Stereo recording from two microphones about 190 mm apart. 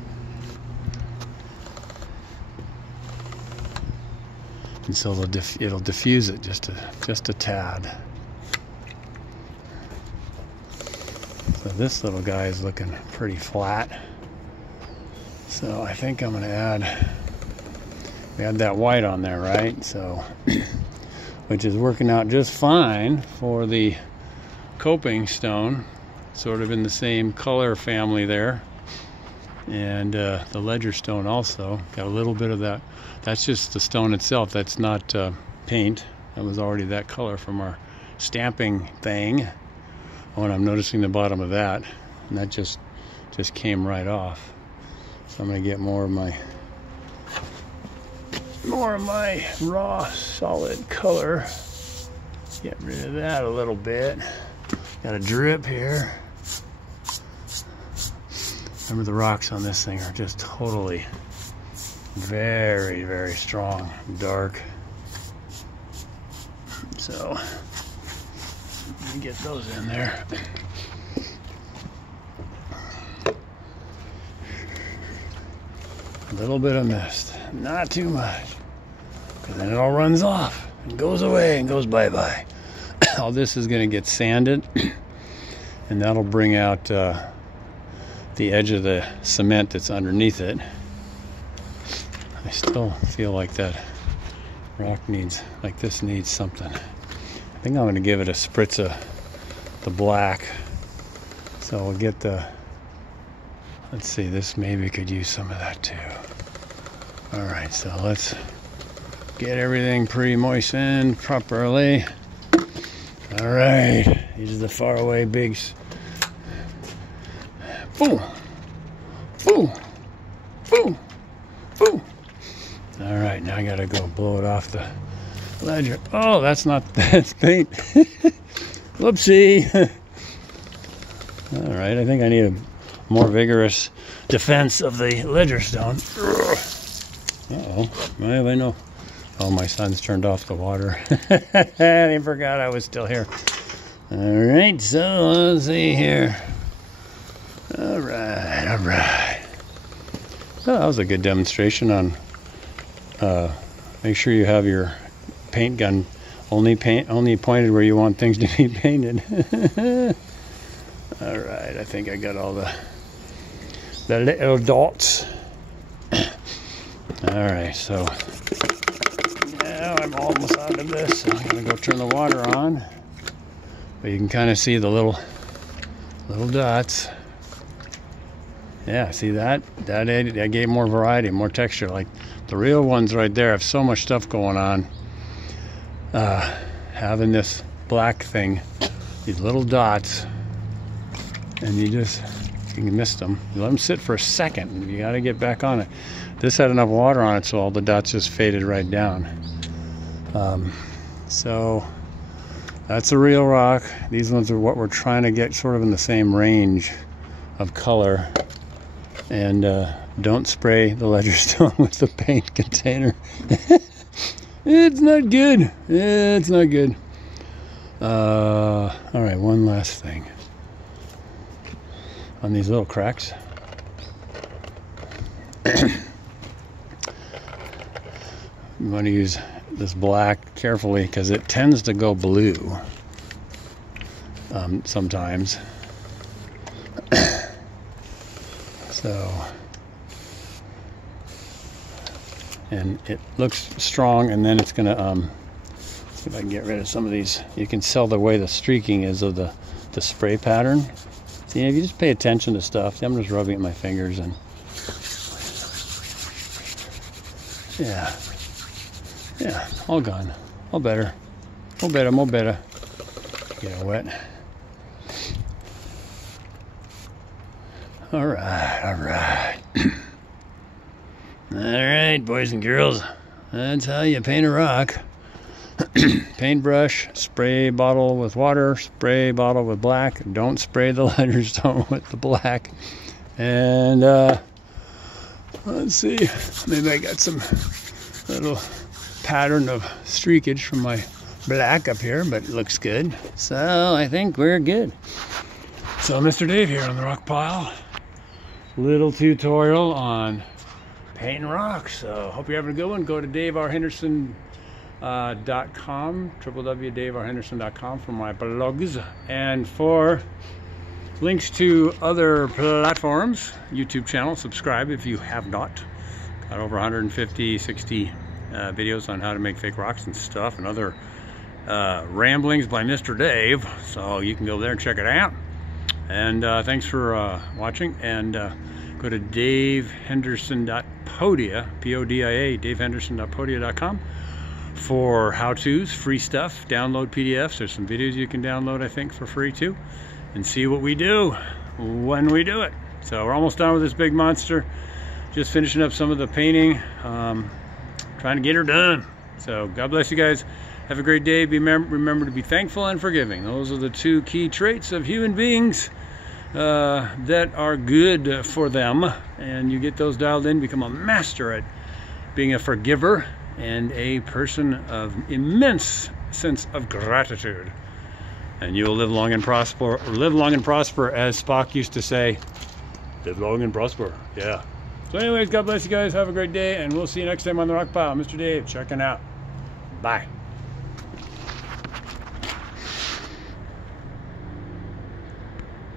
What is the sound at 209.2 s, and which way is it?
Speech, 5° left (ahead or behind).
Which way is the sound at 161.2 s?
5° left (ahead or behind).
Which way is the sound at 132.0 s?
25° left (ahead or behind).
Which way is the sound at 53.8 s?
15° left (ahead or behind).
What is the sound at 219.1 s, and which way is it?
Speech, 25° left (ahead or behind).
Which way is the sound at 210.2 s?
10° left (ahead or behind).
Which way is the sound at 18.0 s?
15° left (ahead or behind).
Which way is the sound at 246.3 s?
5° left (ahead or behind).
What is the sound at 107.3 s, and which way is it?
Speech, 5° left (ahead or behind).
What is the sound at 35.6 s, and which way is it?
Speech, 30° left (ahead or behind).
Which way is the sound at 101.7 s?
10° left (ahead or behind).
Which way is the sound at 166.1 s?
5° left (ahead or behind).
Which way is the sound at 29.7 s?
10° left (ahead or behind).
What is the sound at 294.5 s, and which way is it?
Speech, 10° right (ahead or behind).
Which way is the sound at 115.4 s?
5° left (ahead or behind).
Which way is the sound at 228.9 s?
Centre (ahead or behind).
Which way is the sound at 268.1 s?
Centre (ahead or behind).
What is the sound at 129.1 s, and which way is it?
Speech, 30° left (ahead or behind).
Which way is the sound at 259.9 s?
5° right (ahead or behind).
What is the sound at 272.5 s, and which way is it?
Speech, 5° left (ahead or behind).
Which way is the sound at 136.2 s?
15° left (ahead or behind).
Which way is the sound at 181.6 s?
Centre (ahead or behind).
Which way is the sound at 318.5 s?
10° left (ahead or behind).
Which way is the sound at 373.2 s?
5° right (ahead or behind).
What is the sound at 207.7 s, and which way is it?
Speech, 20° right (ahead or behind).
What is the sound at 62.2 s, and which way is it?
Speech, 15° left (ahead or behind).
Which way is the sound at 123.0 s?
Centre (ahead or behind).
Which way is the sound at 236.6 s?
Centre (ahead or behind).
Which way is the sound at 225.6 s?
10° left (ahead or behind).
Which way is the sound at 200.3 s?
20° right (ahead or behind).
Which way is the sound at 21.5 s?
15° left (ahead or behind).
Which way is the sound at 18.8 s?
5° right (ahead or behind).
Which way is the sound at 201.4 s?
15° left (ahead or behind).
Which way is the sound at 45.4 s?
25° left (ahead or behind).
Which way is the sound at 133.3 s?
5° left (ahead or behind).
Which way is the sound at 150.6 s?
5° left (ahead or behind).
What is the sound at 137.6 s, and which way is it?
Speech, 45° left (ahead or behind).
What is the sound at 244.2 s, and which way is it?
Speech, 15° right (ahead or behind).